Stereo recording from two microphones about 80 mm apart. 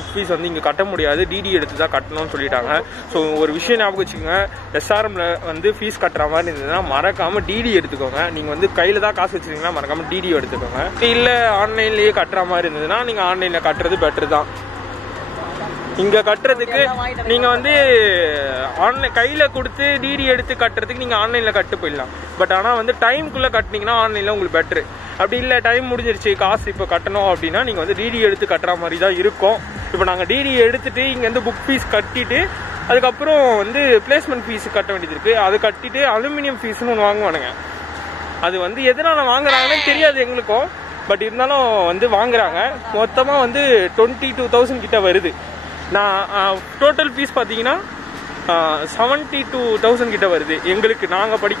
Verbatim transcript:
Fees வந்து இங்கே கட்ட முடியாது, டிடி எடுத்து தான் கட்டணும்னு சொல்லிட்டாங்க. ஸோ ஒரு விஷயம் ஞாபகம் வச்சுக்கோங்க, எஸ்ஆர்எம்ல வந்து ஃபீஸ் கட்டுற மாதிரி இருந்ததுன்னா மறக்காமல் டிடி எடுத்துக்கோங்க. நீங்கள் வந்து கையில் தான் காசு வச்சுருக்கீங்கன்னா மறக்காமல் டிடி எடுத்துக்கோங்க. இல்லை ஆன்லைன்லேயே கட்டுற மாதிரி இருந்ததுன்னா நீங்கள் ஆன்லைனில் கட்டுறது பெட்டர் தான். இங்கே கட்டுறதுக்கு நீங்கள் வந்து ஆன்லைன் கையில் கொடுத்து டிடி எடுத்து கட்டுறதுக்கு நீங்கள் ஆன்லைனில் கட்டு போயிடலாம். பட் ஆனால் வந்து டைமுக்குள்ளே கட்டினீங்கன்னா ஆன்லைனில் உங்களுக்கு பெட்ரு. அப்படி இல்லை டைம் முடிஞ்சிருச்சு காசு இப்போ கட்டணும் அப்படின்னா நீங்கள் வந்து டிடி எடுத்து கட்டுற மாதிரி தான் இருக்கும். இப்போ நாங்கள் டிடி எடுத்துகிட்டு இங்கேருந்து புக் ஃபீஸ் கட்டிட்டு அதுக்கப்புறம் வந்து பிளேஸ்மெண்ட் ஃபீஸ் கட்ட வேண்டியது இருக்குது. அது கட்டிட்டு அலுமினியம் ஃபீஸ்னு ஒன்று வாங்குவானுங்க. அது வந்து எதனால் வாங்குறாங்கன்னு தெரியாது எங்களுக்கும், பட் இருந்தாலும் வந்து வாங்குறாங்க. மொத்தமாக வந்து டுவெண்ட்டி டூ தௌசண்ட் கிட்ட வருது. நான் டோட்டல் ஃபீஸ் பார்த்தீங்கன்னா செவன்ட்டி டூ தௌசண்ட் கிட்ட வருது எங்களுக்கு. நாங்கள் படிக்க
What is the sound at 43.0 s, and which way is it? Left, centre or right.
Speech, right.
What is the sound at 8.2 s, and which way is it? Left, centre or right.
Speech, right.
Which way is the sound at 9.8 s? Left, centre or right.
Right.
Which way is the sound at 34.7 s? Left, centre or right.
Right.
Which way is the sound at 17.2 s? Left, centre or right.
Right.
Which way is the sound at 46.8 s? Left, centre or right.
Centre.